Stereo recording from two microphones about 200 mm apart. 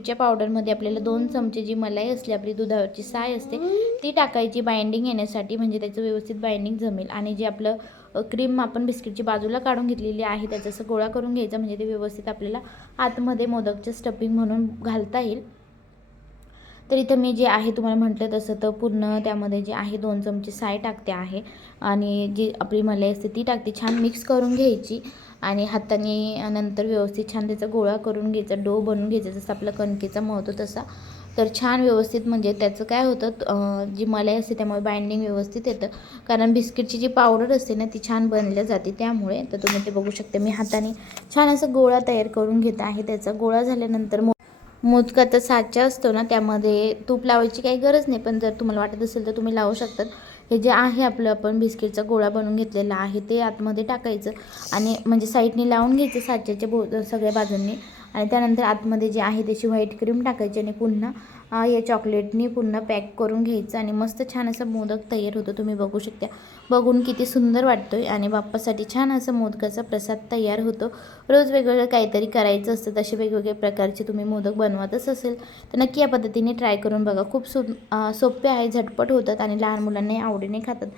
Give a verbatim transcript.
च्या पावडरमध्ये आपल्याला दोन चमचे जी मलाई असली आपली दुधावरची साय असते ती टाकायची बाइंडिंग येण्यासाठी, म्हणजे त्याचं व्यवस्थित बाइंडिंग जमेल. आणि जे आपलं क्रीम आपण बिस्किटची बाजूला काढून घेतलेली आहे त्याचा असं गोळा करून घ्यायचा, म्हणजे ते व्यवस्थित आपल्याला आतमध्ये मोदकचं स्टफिंग म्हणून घालता येईल. तर इथं मी जे आहे तुम्हाला म्हटलं तसं तर पूर्ण त्यामध्ये जे आहे दोन चमचे साय टाकते आहे आणि जी आपली मलाई असते ती टाकते. छान मिक्स करून घ्यायची आणि हाताने नंतर व्यवस्थित छान त्याचा गोळा करून घ्यायचा, डो बनवून घ्यायचा जसं आपला कणकेचा मळ होतो तसा. तर छान व्यवस्थित म्हणजे त्याचं काय होतं, जी मलाई असते त्यामुळे बाइंडिंग व्यवस्थित येतं, कारण बिस्किटची जी पावडर असते ना ती छान बनल्या जाते त्यामुळे. तर तुम्ही ते बघू शकता मी हाताने छान असं गोळा तयार करून घेत आहे. त्याचा गोळा झाल्यानंतर मोदकाचा साचा असतो ना त्यामध्ये तूप लावायची काही गरज नाही, पण जर तुम्हाला वाटत असेल तर तुम्ही लावू शकतात. हे जे आहे आपलं आपण बिस्किटचा गोळा बनवून घेतलेला आहे ते आतमध्ये टाकायचं आणि म्हणजे साईडने लावून घ्यायचं साच्याच्या बो सगळ्या बाजूंनी आणि त्यानंतर आतमध्ये जे आहे त्याची व्हाईट क्रीम टाकायची आणि पुन्हा या चॉकलेटनी पुन्हा पॅक करून घ्यायचं आणि मस्त छान असा मोदक तयार होतो. तुम्ही बघू शकता, बघून किती सुंदर वाटतोय आणि बाप्पासाठी छान असं मोदकाचा प्रसाद तयार होतो. रोज वेगवेगळं काहीतरी करायचं असतं, तसे वेगवेगळे प्रकारचे तुम्ही मोदक बनवतच असेल तर नक्की या पद्धतीने ट्राय करून बघा. खूप सो सोपे आहे, झटपट होतात आणि लहान मुलांनाही आवडीने खातात.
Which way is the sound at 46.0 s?
25° left (ahead or behind).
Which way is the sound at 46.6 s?
Centre (ahead or behind).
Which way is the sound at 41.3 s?
20° left (ahead or behind).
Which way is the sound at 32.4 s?
Centre (ahead or behind).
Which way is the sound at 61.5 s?
15° left (ahead or behind).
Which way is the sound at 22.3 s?
20° left (ahead or behind).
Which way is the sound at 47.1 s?
20° left (ahead or behind).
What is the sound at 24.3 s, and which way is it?
A woman's voice, 20° left (ahead or behind).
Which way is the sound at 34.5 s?
20° left (ahead or behind).